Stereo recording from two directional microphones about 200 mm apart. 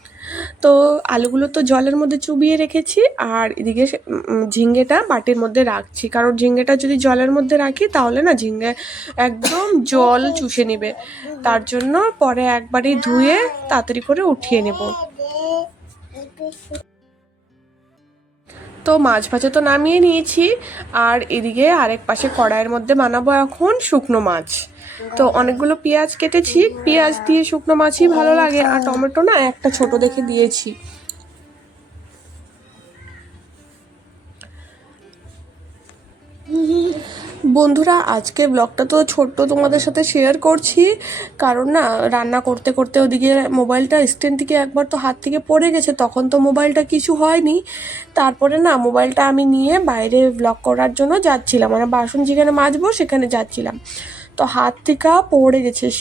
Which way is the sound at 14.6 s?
40° left (ahead or behind).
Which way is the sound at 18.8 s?
10° right (ahead or behind).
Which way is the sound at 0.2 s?
5° right (ahead or behind).